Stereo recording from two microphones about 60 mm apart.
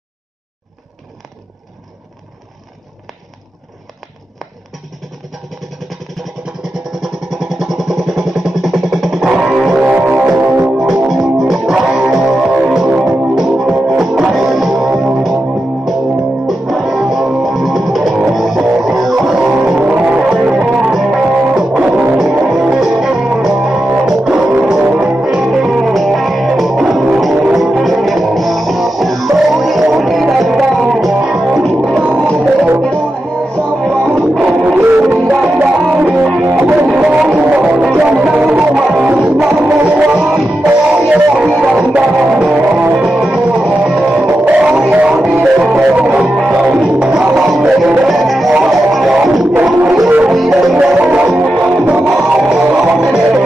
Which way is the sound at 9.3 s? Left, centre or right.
Centre.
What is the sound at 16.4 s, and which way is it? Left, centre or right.
Music, centre.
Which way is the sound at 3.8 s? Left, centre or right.
Centre.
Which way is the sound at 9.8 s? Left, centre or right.
Right.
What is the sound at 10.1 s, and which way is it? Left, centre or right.
Music, centre.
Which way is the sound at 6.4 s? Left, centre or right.
Centre.